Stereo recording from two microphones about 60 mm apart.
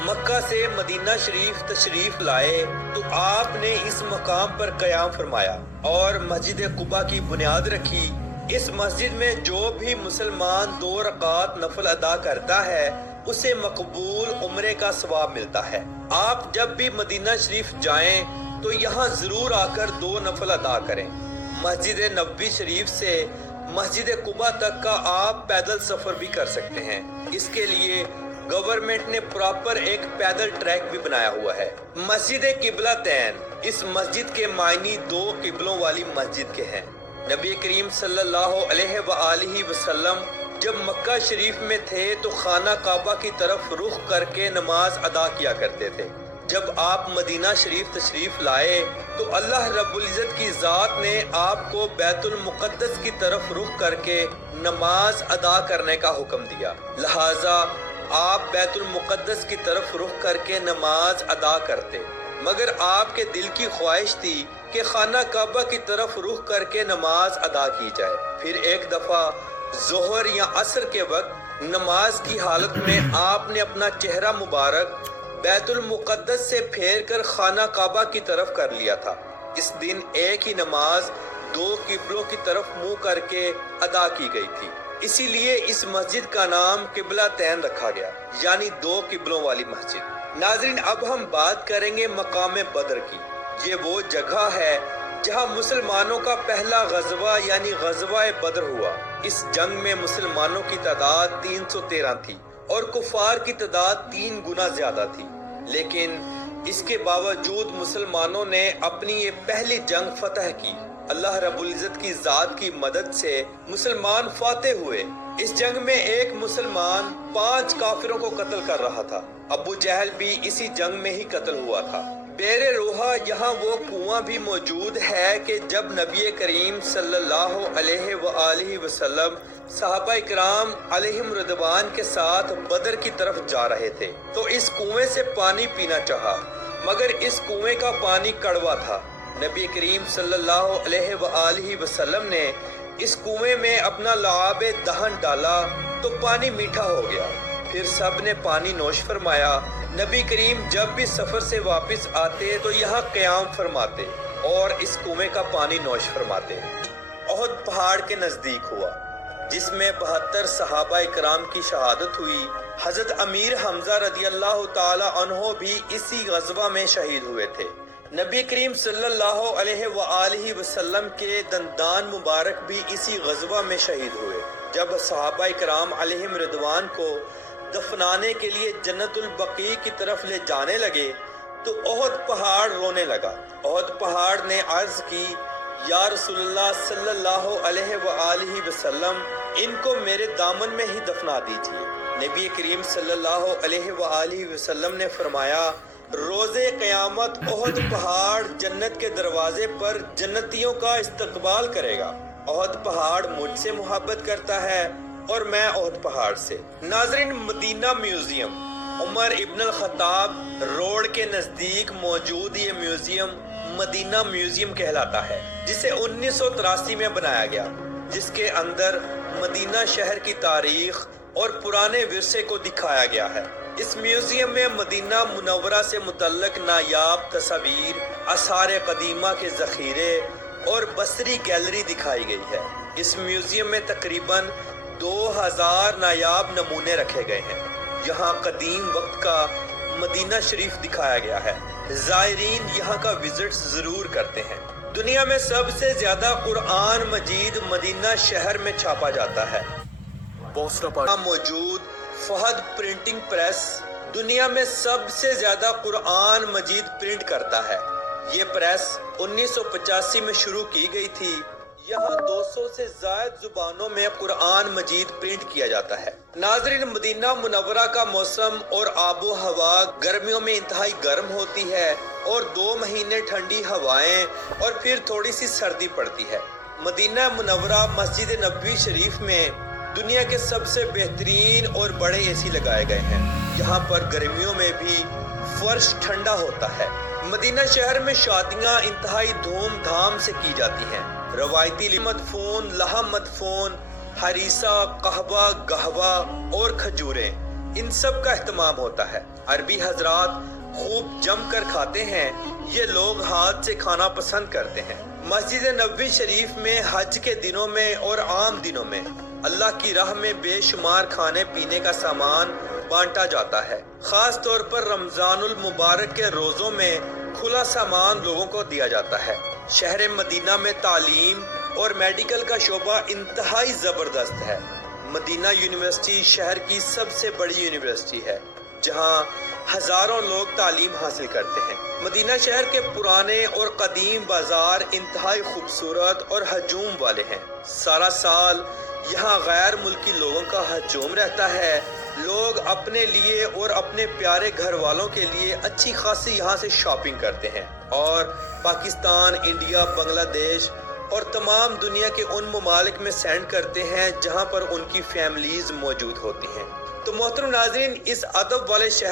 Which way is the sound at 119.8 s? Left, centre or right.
Right.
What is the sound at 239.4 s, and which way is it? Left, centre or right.
Speech, right.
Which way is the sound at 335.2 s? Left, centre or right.
Right.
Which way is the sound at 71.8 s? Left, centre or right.
Right.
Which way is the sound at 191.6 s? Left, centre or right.
Right.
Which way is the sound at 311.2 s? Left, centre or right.
Right.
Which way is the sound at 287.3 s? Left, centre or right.
Right.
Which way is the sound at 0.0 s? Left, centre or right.
Right.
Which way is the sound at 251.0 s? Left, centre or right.
Right.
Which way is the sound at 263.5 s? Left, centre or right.
Right.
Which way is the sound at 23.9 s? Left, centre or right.
Right.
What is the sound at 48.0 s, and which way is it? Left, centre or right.
A man's voice, right.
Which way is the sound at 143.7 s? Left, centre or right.
Right.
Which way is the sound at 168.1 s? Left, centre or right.
Right.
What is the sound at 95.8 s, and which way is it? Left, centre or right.
Speech, right.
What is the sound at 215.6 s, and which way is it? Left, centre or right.
A man's voice, right.